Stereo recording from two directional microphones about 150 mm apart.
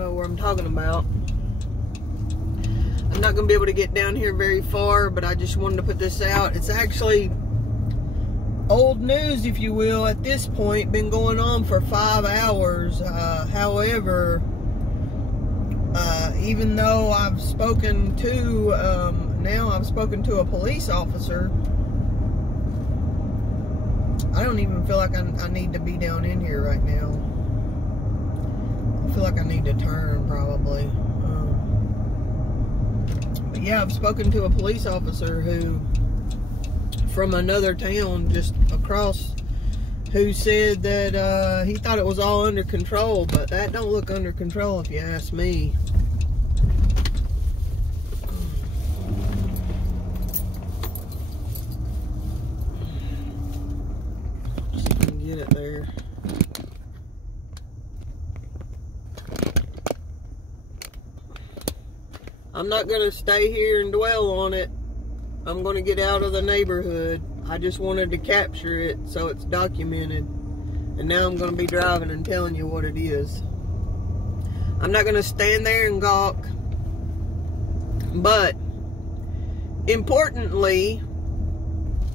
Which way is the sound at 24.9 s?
35° left (ahead or behind).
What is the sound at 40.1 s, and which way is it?
Speech, 35° left (ahead or behind).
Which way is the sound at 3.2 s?
30° left (ahead or behind).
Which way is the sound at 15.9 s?
35° left (ahead or behind).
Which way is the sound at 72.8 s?
20° left (ahead or behind).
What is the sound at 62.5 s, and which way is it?
Speech, 25° left (ahead or behind).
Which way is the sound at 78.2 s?
25° left (ahead or behind).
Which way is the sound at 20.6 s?
35° left (ahead or behind).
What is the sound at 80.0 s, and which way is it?
Speech, 25° left (ahead or behind).